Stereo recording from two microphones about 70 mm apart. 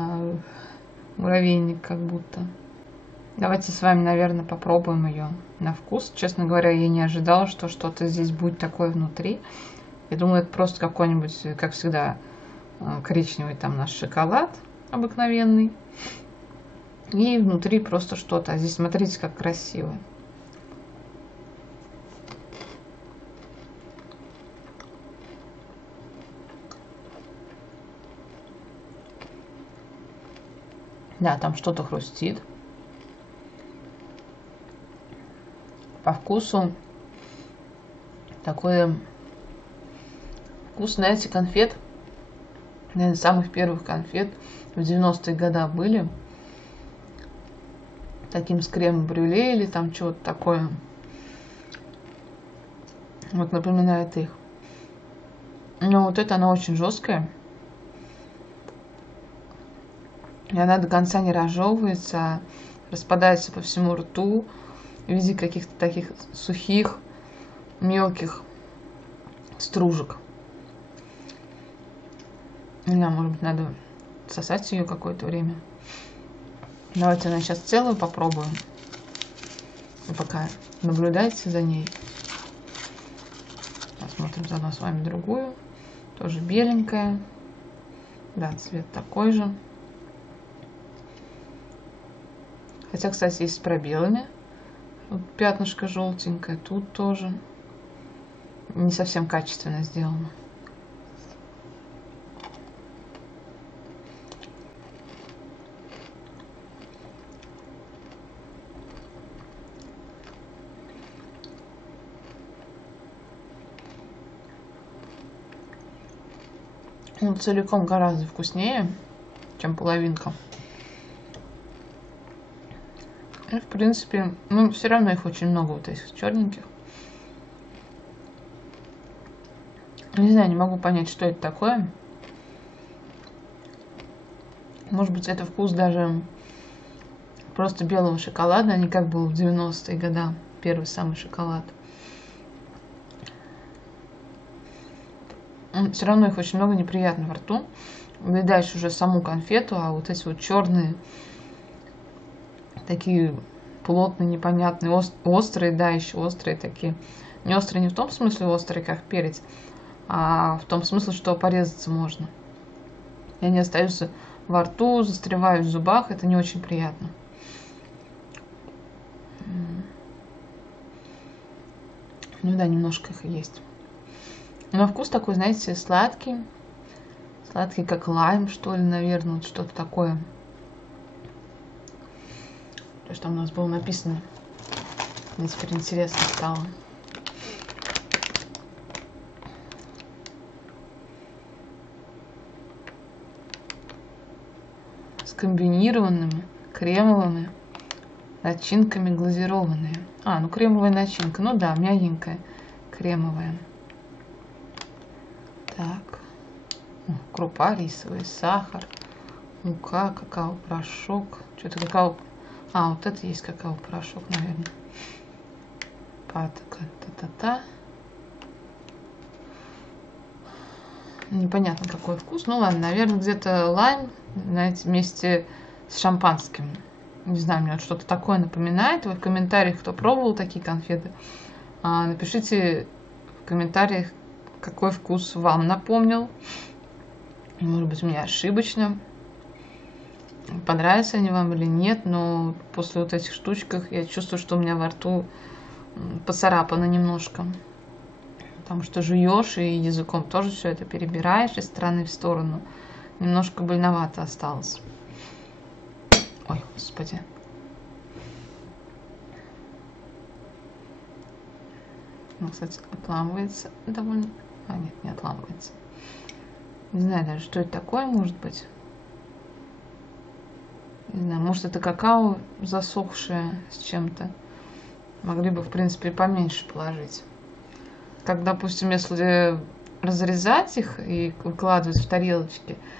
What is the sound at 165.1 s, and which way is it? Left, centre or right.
Speech, centre.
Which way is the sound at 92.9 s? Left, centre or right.
Centre.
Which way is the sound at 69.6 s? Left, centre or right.
Centre.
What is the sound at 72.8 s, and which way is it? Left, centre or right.
A woman's voice, centre.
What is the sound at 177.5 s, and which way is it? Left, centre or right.
Speech, centre.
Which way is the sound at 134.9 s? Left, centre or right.
Centre.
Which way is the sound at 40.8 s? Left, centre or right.
Centre.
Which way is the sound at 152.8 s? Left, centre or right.
Centre.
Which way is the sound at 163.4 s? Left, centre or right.
Centre.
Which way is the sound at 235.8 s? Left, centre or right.
Centre.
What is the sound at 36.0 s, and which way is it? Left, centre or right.
Speech, centre.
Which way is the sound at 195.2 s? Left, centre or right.
Centre.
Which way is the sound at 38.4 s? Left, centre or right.
Centre.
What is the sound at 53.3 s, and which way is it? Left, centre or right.
A woman's voice, centre.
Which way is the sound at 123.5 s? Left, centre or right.
Centre.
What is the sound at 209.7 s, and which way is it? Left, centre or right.
A woman's voice, centre.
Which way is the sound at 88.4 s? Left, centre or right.
Centre.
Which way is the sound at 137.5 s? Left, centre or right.
Centre.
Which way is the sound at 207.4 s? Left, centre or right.
Centre.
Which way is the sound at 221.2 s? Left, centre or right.
Centre.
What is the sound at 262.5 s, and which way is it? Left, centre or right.
Speech, centre.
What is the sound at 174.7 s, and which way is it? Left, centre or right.
Speech, centre.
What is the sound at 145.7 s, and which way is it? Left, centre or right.
Speech, centre.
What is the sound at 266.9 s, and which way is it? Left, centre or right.
Speech, centre.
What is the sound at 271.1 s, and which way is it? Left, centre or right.
Speech, centre.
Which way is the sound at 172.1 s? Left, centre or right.
Centre.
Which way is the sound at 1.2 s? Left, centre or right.
Centre.